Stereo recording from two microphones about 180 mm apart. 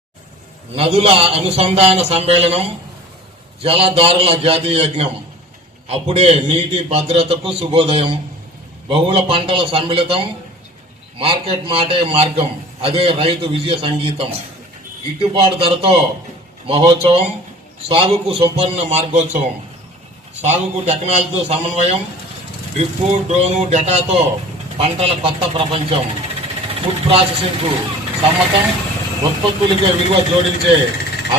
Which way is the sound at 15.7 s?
35° right (ahead or behind).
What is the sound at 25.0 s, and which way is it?
A man's voice, 35° right (ahead or behind).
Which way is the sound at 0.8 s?
35° right (ahead or behind).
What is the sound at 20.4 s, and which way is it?
A man's voice, 40° right (ahead or behind).